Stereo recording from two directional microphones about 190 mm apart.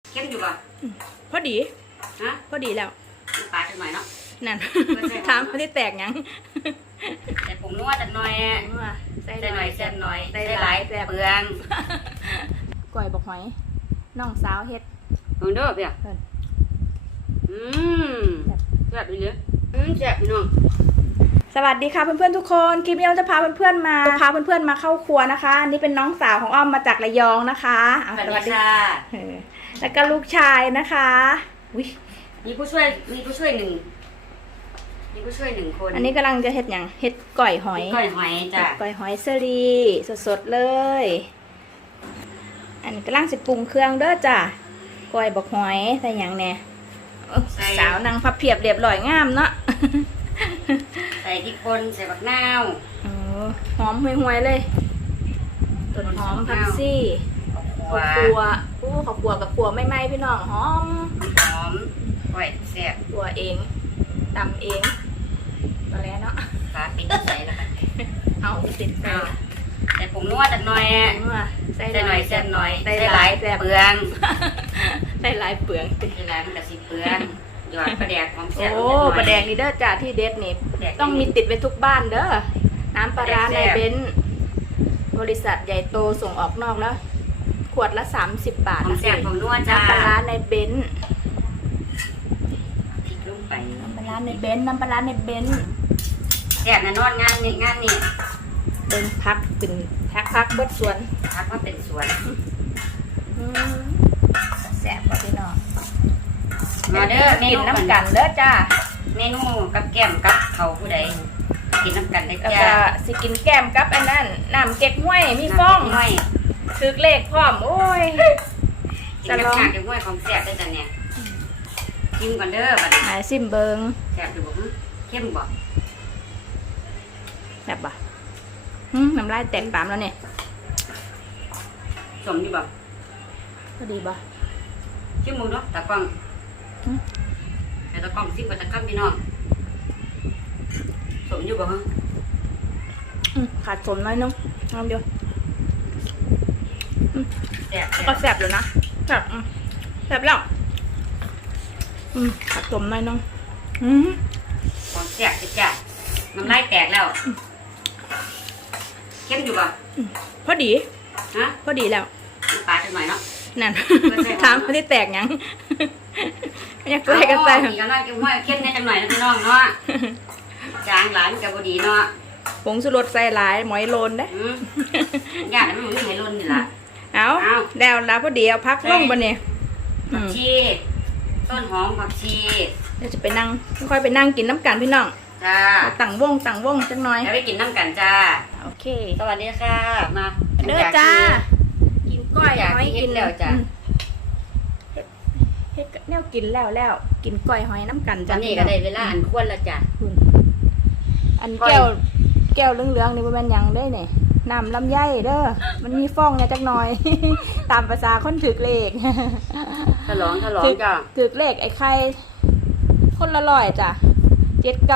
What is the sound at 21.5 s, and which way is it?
A woman's voice, centre (ahead or behind).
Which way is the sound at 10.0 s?
Centre (ahead or behind).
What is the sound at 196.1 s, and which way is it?
A woman's voice, 60° right (ahead or behind).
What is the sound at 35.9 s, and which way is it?
A woman's voice, 5° left (ahead or behind).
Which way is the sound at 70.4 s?
5° right (ahead or behind).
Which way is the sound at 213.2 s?
25° right (ahead or behind).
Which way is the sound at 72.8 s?
Centre (ahead or behind).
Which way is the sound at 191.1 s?
60° right (ahead or behind).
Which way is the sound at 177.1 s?
Centre (ahead or behind).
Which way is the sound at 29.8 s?
5° right (ahead or behind).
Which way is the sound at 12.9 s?
20° right (ahead or behind).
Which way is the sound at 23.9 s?
5° left (ahead or behind).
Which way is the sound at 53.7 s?
5° right (ahead or behind).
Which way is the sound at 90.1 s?
5° right (ahead or behind).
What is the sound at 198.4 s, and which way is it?
A woman's voice, centre (ahead or behind).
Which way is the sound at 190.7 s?
35° right (ahead or behind).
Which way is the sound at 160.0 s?
Centre (ahead or behind).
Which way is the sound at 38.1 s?
25° right (ahead or behind).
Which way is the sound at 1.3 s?
Centre (ahead or behind).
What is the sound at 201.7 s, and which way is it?
A woman's voice, 20° right (ahead or behind).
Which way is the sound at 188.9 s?
5° left (ahead or behind).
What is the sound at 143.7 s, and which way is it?
A woman's voice, 10° right (ahead or behind).